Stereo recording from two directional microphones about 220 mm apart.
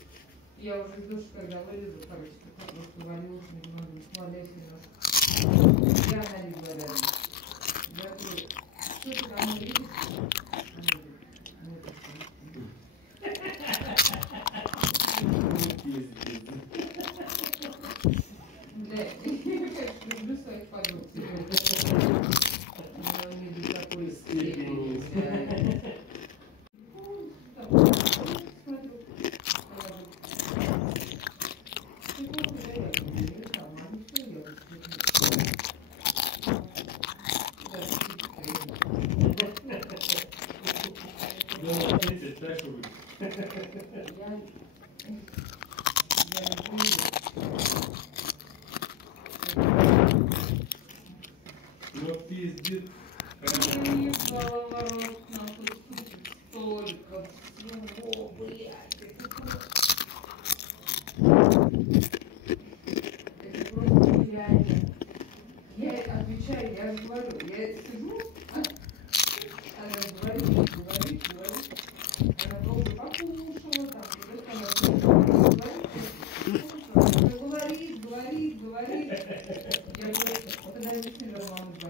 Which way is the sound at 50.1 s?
45° left (ahead or behind).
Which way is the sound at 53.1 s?
50° left (ahead or behind).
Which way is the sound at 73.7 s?
45° left (ahead or behind).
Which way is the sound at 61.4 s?
50° left (ahead or behind).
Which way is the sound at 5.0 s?
40° left (ahead or behind).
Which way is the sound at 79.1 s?
40° left (ahead or behind).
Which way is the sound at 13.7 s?
45° left (ahead or behind).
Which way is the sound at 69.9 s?
45° left (ahead or behind).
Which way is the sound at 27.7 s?
55° left (ahead or behind).